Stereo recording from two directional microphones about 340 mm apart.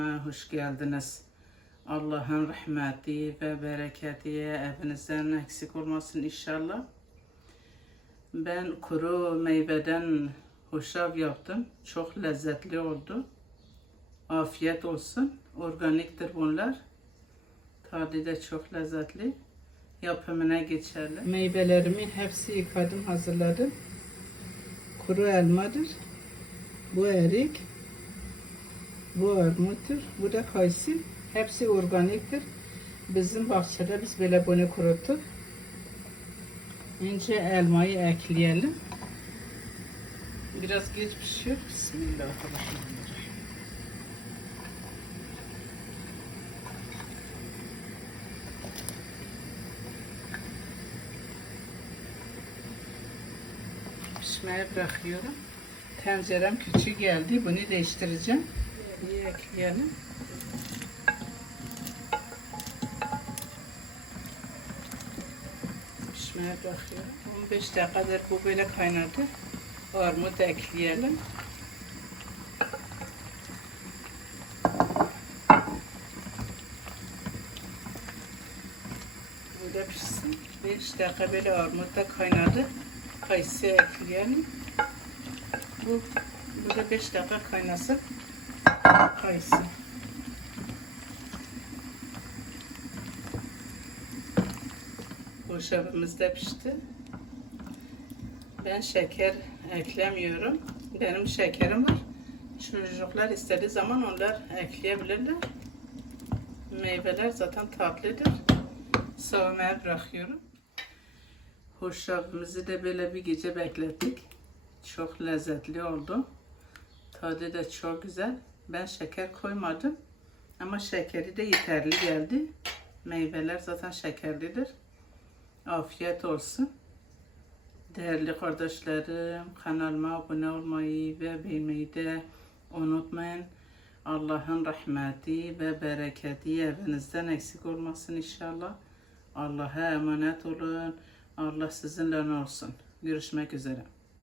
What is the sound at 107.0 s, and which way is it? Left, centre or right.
Speech, right.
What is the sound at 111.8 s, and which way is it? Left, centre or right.
A man's voice, centre.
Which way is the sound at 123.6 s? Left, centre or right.
Centre.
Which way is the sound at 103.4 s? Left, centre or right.
Right.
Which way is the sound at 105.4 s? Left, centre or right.
Centre.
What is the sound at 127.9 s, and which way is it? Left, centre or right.
Speech, centre.